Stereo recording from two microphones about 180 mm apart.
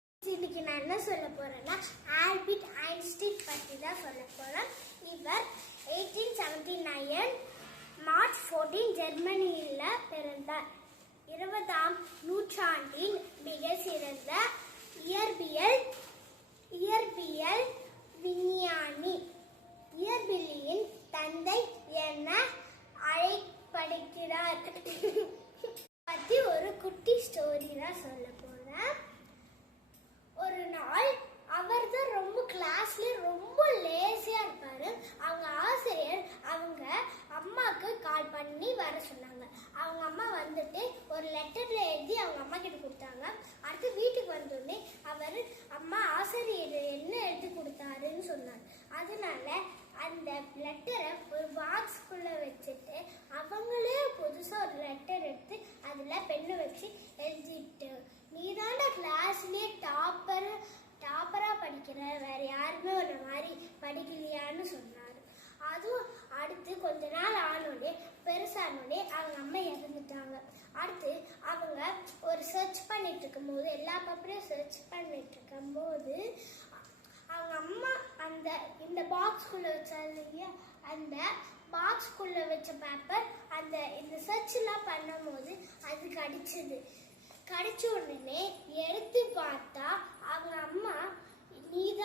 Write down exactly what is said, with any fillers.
இன்னைக்கு நான் என்ன சொல்ல போறேன்னா ஆல்பர்ட் ஐன்ஸ்டீன் பத்தி தான் சொல்ல போறேன். இவர் எயிட்டீன் செவன்டி நைன் மார்ச் பதினான்கு ஜெர்மனியில பிறந்தார். இருபதாம் நூற்றாண்டின் மிக சிறந்த இயற்பியல் இயற்பியல் விஞ்ஞானி. இயற்பியலின் தந்தை என அழைக்கப்படுகிறார். பத்தி ஒரு குட்டி ஸ்டோரி தான் சொல்ல போறேன். ஒரு நாள் அவர் தான் ரொம்ப கிளாஸ்ல ரொம்ப லேசியா இருப்பாரு. அவங்க ஆசிரியர் அவங்க அம்மாக்கு கால் பண்ணி வர சொன்னாங்க. அவங்க அம்மா வந்துட்டு ஒரு லெட்டர்ல எழுதி அவங்க அம்மா கிட்ட கொடுத்தாங்க. அடுத்து வீட்டுக்கு வந்தோடனே அவர் அம்மா ஆசிரியர் என்ன எழுதி கொடுத்தாருன்னு சொன்னாங்க. அதனால அந்த லெட்டரை ஒரு பாக்ஸ்குள்ள வச்சுட்டு அவங்களே புதுசா ஒரு லெட்டர் எடுத்து அதுல பெண்ணை வச்சு எழுதிட்டு, நீதான கிளாஸ்லயே டாப்பர் டாப்பரா படிக்கிற, வேற யாருமே ஒரு மாதிரி படிக்கலையான்னு சொன்னாரு. அதுவும் அடுத்து கொஞ்ச நாள் ஆனோடனே பெருசானோடனே அவங்க அம்மா இறந்துட்டாங்க. அடுத்து அவங்க ஒரு சர்ச் பண்ணிட்டு இருக்கும் போது எல்லா பேப்பரையும் சர்ச் பண்ணிட்டு இருக்கும் போது அவங்க அம்மா அந்த இந்த பாக்ஸ்குள்ள வச்சாங்க. அந்த பாக்ஸ்குள்ள வச்ச பேப்பர் அந்த இந்த சர்ச் எல்லாம் பண்ணும் போது அது கடிச்சது. கடிச்ச உடனே எடுத்து பார்த்தா அவங்க அம்மா நீதான்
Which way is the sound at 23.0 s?
15° left (ahead or behind).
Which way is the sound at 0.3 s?
15° left (ahead or behind).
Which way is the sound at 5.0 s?
10° left (ahead or behind).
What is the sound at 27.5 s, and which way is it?
A child's voice, 15° left (ahead or behind).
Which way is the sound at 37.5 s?
20° left (ahead or behind).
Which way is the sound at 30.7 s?
20° left (ahead or behind).